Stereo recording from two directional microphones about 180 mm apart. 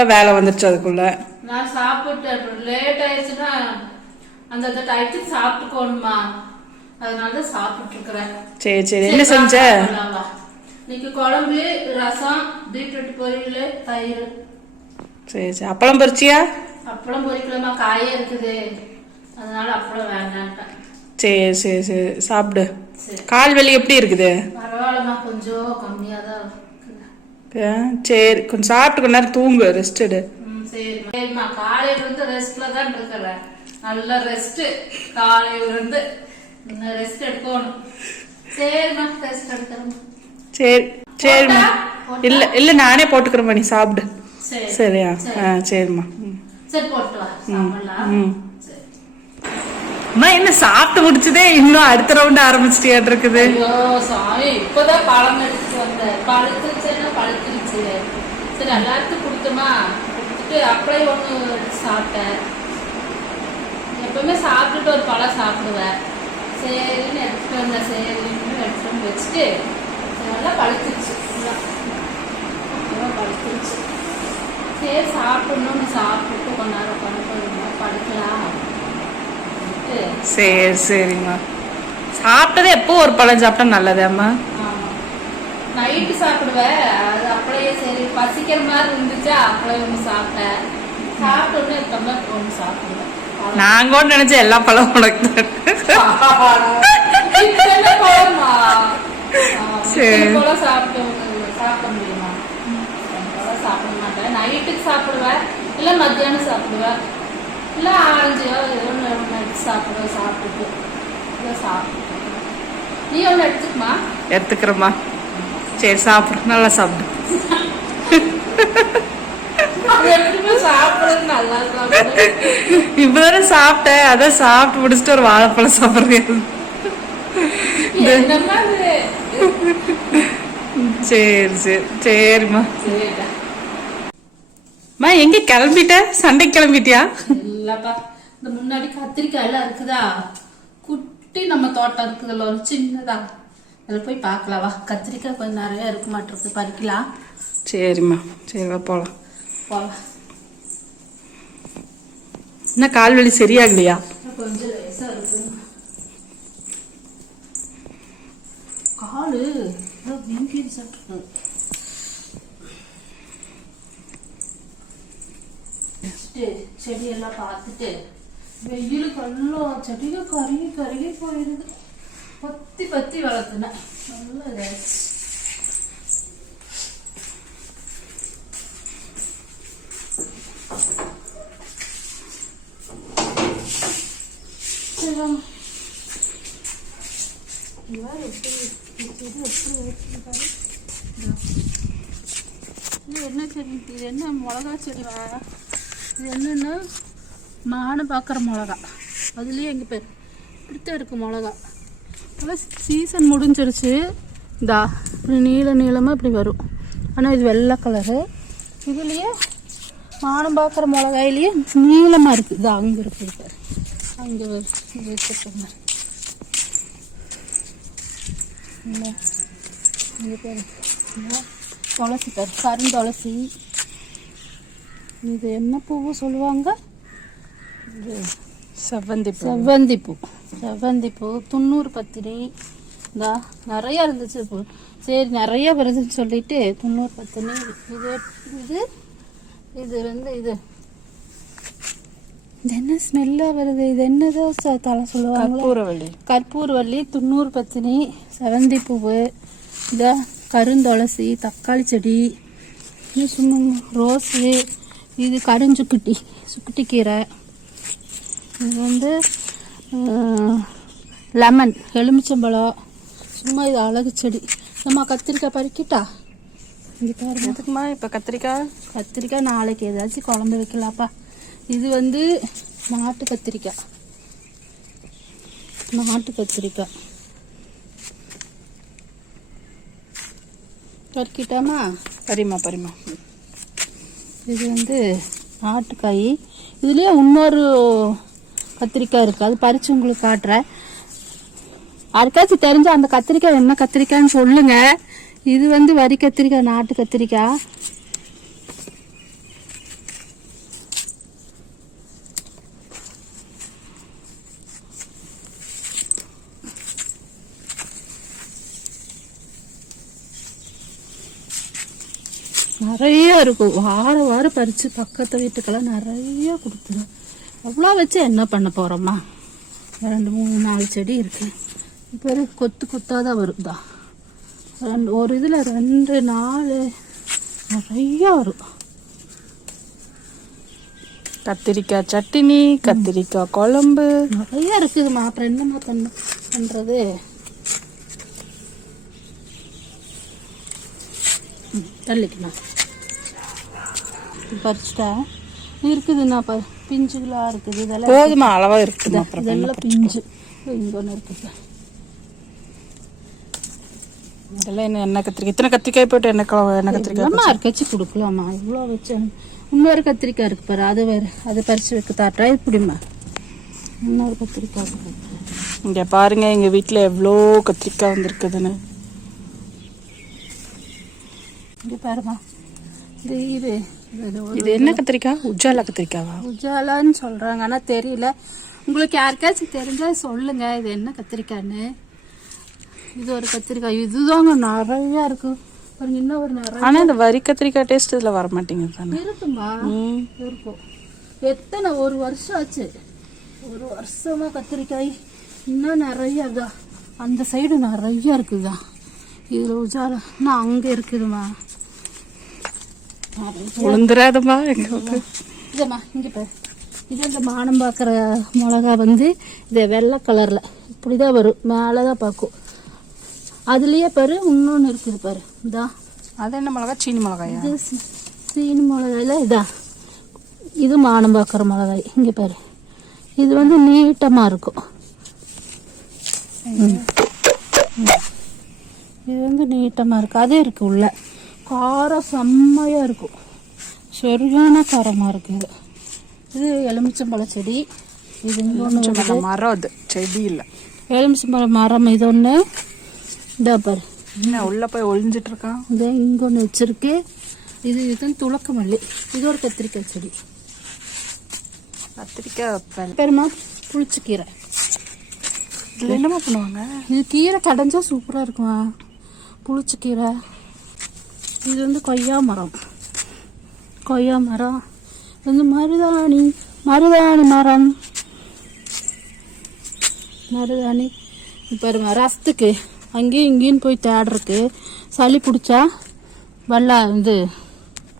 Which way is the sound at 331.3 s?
5° right (ahead or behind).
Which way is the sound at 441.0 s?
35° right (ahead or behind).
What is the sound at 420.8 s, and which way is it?
Speech, 25° right (ahead or behind).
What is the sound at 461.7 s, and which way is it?
A woman's voice, 30° right (ahead or behind).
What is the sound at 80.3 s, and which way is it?
A man's voice, 5° left (ahead or behind).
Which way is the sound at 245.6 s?
5° right (ahead or behind).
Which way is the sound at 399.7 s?
15° right (ahead or behind).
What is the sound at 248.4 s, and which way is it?
Speech, 50° right (ahead or behind).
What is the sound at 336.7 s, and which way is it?
Speech, 50° right (ahead or behind).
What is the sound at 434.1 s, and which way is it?
A woman's voice, 35° right (ahead or behind).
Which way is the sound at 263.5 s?
40° right (ahead or behind).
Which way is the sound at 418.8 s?
20° right (ahead or behind).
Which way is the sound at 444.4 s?
10° left (ahead or behind).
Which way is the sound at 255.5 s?
30° right (ahead or behind).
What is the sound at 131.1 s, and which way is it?
A woman's voice, 5° left (ahead or behind).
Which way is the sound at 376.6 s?
20° right (ahead or behind).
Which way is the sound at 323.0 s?
20° right (ahead or behind).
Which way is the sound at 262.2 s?
40° right (ahead or behind).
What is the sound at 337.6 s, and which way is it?
Writing, 35° right (ahead or behind).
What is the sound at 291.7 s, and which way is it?
A woman's voice, 30° right (ahead or behind).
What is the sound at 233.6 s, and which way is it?
Speech, 15° right (ahead or behind).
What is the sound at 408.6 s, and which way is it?
Speech, 40° right (ahead or behind).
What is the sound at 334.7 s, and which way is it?
Speech, 45° right (ahead or behind).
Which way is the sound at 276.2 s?
35° right (ahead or behind).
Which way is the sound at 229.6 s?
25° right (ahead or behind).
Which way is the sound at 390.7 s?
10° right (ahead or behind).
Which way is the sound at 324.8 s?
35° right (ahead or behind).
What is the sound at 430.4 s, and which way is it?
A woman's voice, 40° right (ahead or behind).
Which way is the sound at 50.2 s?
10° left (ahead or behind).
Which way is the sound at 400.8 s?
15° left (ahead or behind).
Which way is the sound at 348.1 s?
5° right (ahead or behind).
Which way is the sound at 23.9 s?
Centre (ahead or behind).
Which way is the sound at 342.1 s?
55° right (ahead or behind).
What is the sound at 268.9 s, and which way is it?
Speech, 40° right (ahead or behind).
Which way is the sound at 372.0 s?
15° right (ahead or behind).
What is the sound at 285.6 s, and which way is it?
Speech, 35° right (ahead or behind).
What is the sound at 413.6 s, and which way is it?
Speech, 25° right (ahead or behind).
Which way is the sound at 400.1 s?
Centre (ahead or behind).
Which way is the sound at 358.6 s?
50° right (ahead or behind).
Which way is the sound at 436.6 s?
15° right (ahead or behind).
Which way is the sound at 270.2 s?
55° right (ahead or behind).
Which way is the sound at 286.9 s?
30° right (ahead or behind).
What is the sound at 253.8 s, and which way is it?
Speech, 40° right (ahead or behind).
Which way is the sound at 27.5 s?
Centre (ahead or behind).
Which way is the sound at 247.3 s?
25° right (ahead or behind).